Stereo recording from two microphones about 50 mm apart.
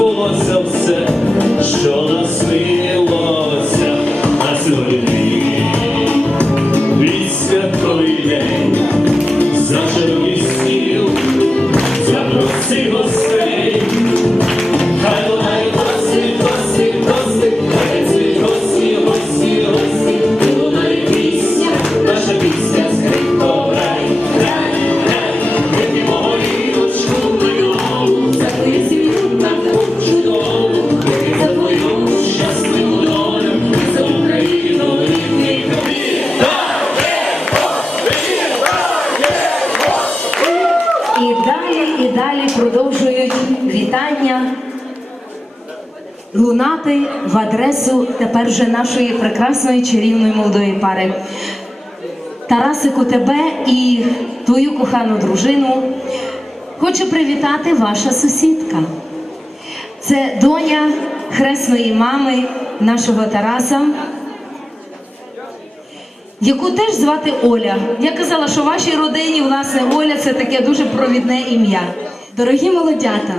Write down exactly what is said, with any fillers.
Булося все, що наснилося на сьогодні. Від святковий день за широкий стіл запроси гостей. Хай лунають гості, гості, гості, хай цвітуть гості, гості, гості. Лунає пісня, наша пісня, скрипко, грай, грай, грай. Вип'ємо горілочку майому, за твою сім'ю на чудову. Вип'ємо за твою щасливу долю, і за Україну рідний тобі. І далі, і далі продовжують вітання лунати в адресу тепер вже нашої прекрасної чарівної молодої пари. Тарасику, тебе і твою кохану дружину хочу привітати ваша сусідка. Це доня хресної мами нашого Тараса, яку теж звати Оля. Я казала, що в вашій родині, власне, Оля – це таке дуже провідне ім'я. Дорогі молодята,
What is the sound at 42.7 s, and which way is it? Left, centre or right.
A woman's voice, left.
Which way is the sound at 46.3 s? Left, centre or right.
Centre.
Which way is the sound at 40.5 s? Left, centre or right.
Centre.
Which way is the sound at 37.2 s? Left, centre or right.
Centre.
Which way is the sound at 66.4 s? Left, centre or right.
Centre.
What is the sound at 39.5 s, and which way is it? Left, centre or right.
Music, centre.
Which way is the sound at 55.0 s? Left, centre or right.
Centre.